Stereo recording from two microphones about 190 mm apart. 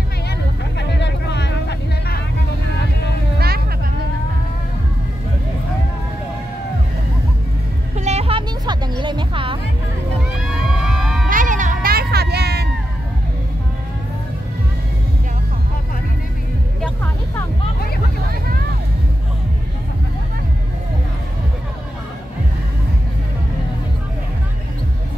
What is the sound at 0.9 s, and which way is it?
Vehicle, 65° left (ahead or behind).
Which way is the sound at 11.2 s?
45° right (ahead or behind).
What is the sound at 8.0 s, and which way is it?
Music, 35° right (ahead or behind).